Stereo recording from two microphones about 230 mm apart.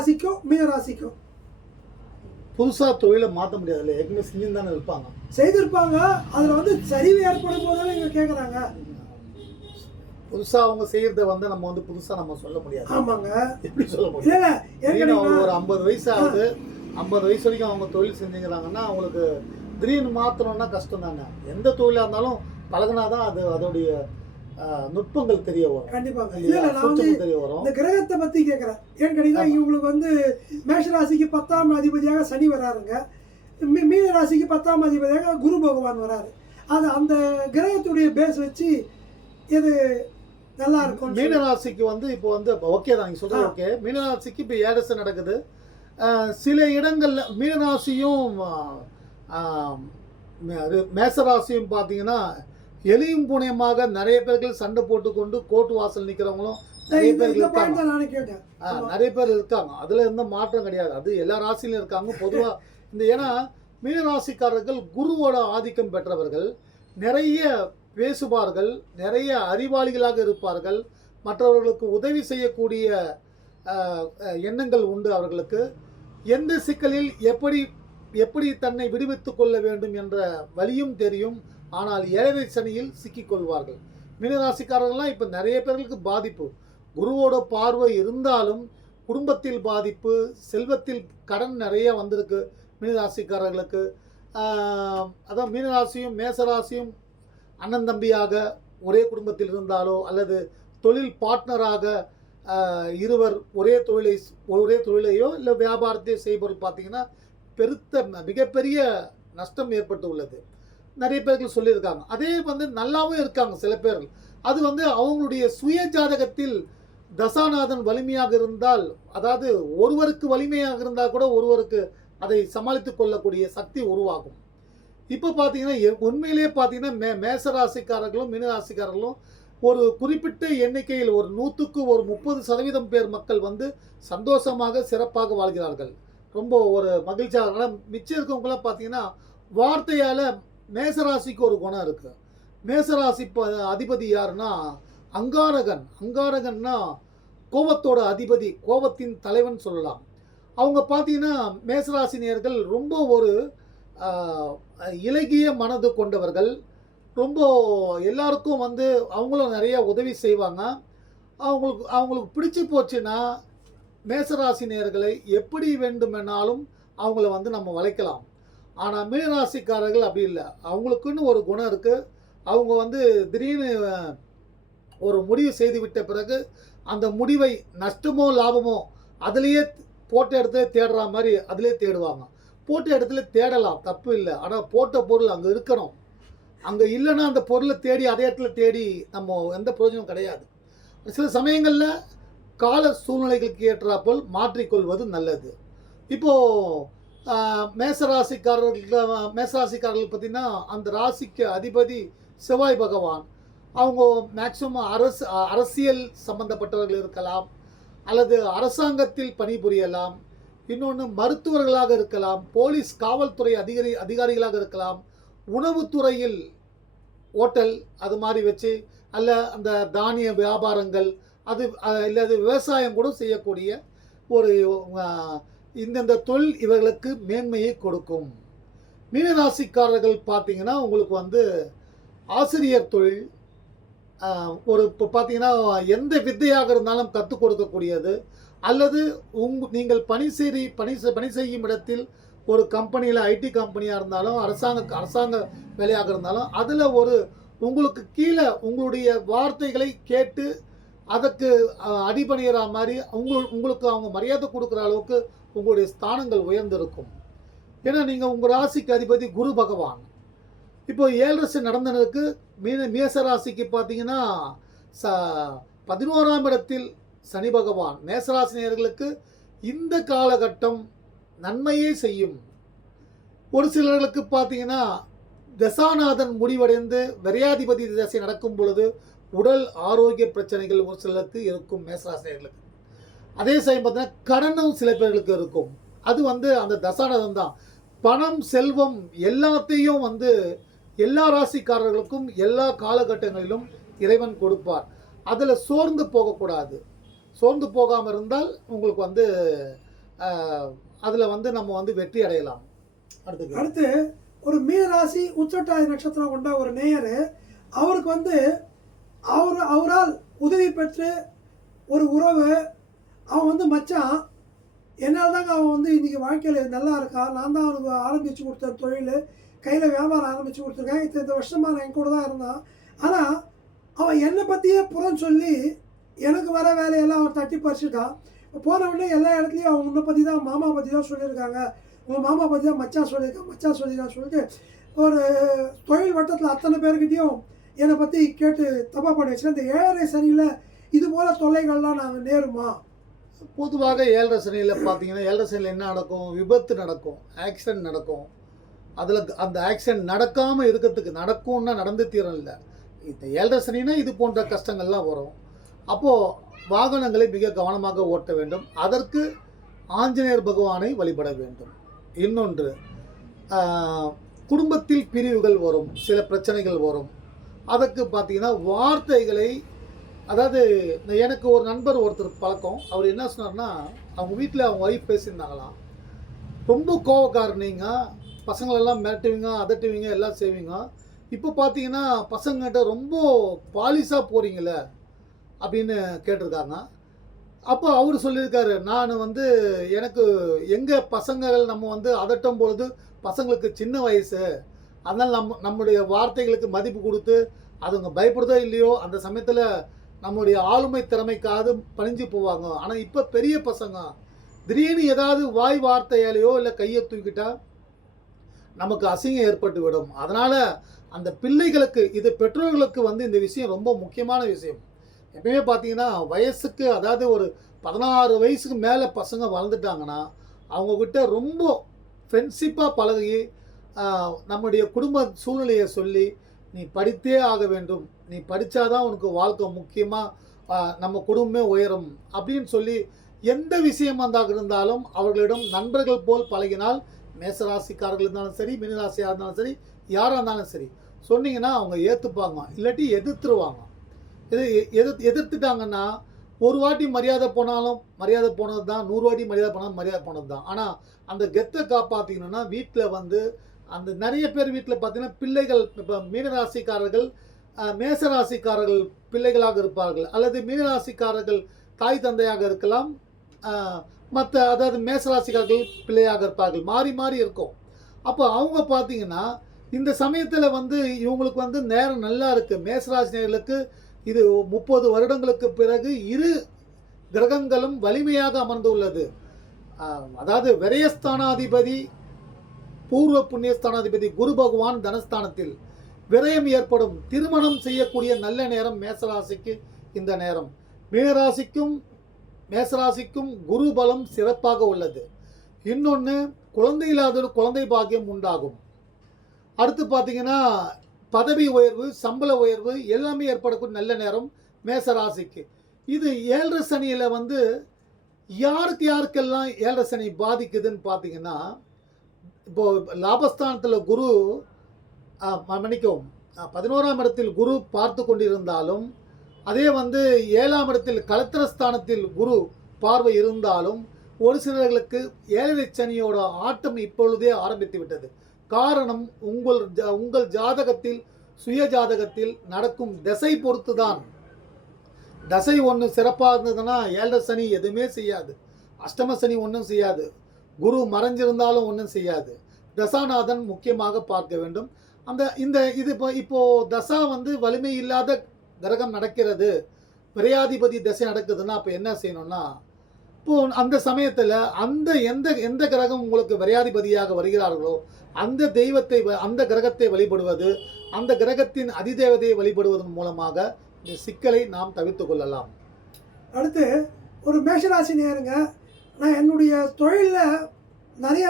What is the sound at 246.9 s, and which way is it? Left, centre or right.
Speech, centre.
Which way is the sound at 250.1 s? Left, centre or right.
Centre.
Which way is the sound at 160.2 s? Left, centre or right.
Centre.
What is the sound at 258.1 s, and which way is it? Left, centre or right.
Speech, centre.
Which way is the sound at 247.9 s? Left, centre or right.
Centre.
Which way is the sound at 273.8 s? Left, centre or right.
Centre.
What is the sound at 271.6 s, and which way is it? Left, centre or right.
Speech, centre.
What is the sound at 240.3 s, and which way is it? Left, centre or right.
Speech, centre.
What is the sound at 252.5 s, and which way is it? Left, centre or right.
Speech, centre.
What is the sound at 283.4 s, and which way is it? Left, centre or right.
Speech, centre.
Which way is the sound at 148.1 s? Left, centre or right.
Centre.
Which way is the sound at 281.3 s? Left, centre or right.
Centre.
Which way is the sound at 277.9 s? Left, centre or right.
Centre.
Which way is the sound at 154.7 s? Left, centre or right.
Centre.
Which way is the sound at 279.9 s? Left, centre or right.
Centre.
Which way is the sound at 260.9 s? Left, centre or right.
Centre.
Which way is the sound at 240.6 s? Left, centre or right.
Centre.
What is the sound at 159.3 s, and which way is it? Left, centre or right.
Speech, centre.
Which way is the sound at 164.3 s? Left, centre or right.
Centre.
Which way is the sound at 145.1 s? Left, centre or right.
Centre.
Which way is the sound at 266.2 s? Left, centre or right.
Centre.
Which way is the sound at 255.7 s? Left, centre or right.
Centre.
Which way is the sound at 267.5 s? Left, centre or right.
Centre.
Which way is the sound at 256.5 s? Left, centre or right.
Centre.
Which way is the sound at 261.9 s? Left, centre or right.
Centre.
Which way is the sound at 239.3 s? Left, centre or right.
Centre.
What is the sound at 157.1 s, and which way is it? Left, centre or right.
A man's voice, centre.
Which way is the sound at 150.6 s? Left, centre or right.
Centre.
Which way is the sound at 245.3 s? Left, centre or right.
Centre.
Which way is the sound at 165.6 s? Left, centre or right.
Centre.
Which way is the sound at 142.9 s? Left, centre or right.
Centre.